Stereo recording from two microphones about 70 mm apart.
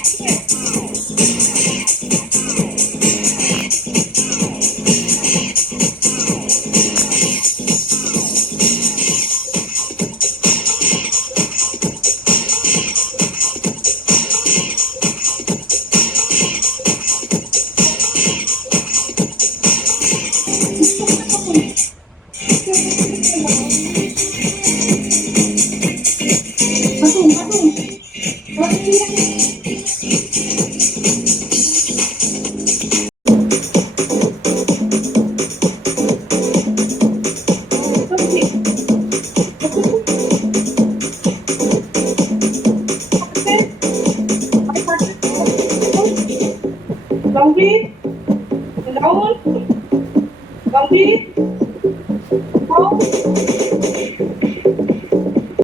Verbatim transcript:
Complete. Down. Complete. Out.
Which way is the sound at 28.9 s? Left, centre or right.
Centre.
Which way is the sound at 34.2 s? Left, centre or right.
Right.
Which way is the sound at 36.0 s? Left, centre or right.
Right.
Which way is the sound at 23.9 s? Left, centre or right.
Centre.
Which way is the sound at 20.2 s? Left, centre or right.
Left.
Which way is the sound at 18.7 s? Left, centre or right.
Centre.